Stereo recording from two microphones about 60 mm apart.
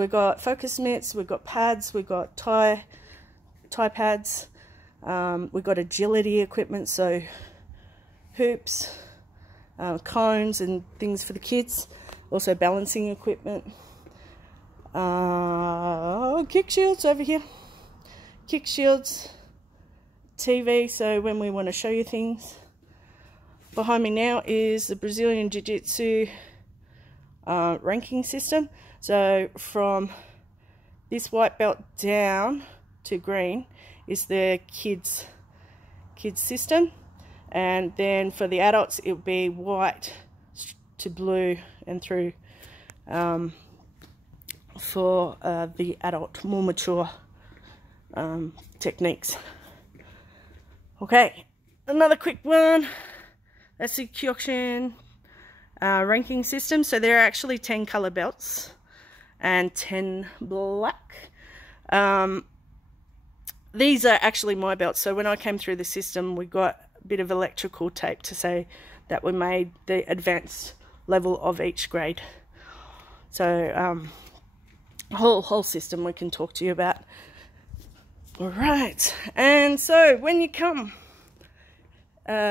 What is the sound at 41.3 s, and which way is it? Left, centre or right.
Speech, right.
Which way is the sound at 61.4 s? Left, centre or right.
Right.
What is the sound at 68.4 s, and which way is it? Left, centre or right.
Speech, centre.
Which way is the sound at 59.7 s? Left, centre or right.
Centre.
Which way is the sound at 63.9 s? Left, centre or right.
Centre.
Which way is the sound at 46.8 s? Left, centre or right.
Right.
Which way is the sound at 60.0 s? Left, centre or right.
Right.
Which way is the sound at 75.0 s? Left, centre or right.
Right.